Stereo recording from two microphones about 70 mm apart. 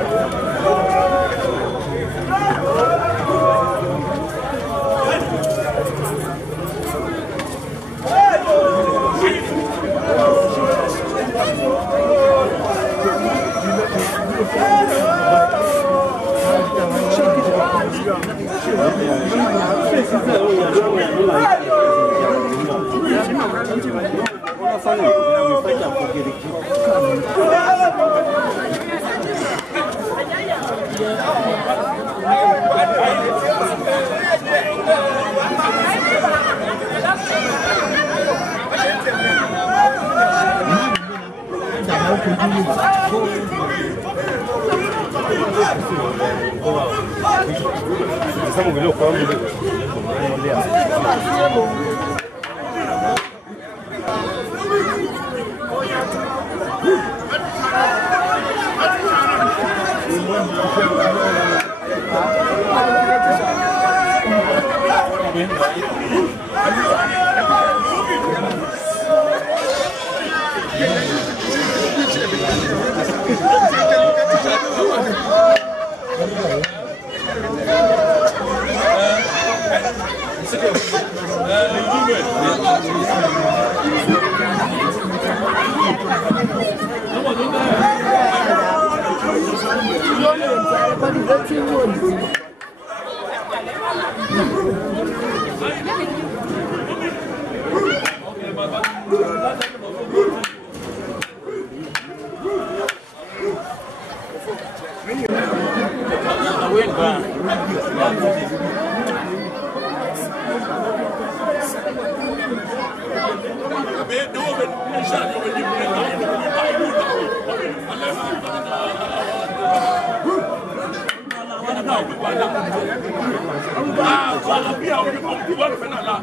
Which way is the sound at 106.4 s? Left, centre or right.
Centre.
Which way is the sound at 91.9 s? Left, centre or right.
Centre.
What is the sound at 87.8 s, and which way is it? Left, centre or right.
Chatter, centre.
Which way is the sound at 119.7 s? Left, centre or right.
Centre.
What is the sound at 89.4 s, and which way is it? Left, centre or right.
Chatter, left.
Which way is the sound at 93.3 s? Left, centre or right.
Centre.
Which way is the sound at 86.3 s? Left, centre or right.
Right.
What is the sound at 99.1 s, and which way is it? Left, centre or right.
Music, left.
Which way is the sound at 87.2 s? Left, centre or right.
Centre.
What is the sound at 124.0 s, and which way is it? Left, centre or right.
Chatter, centre.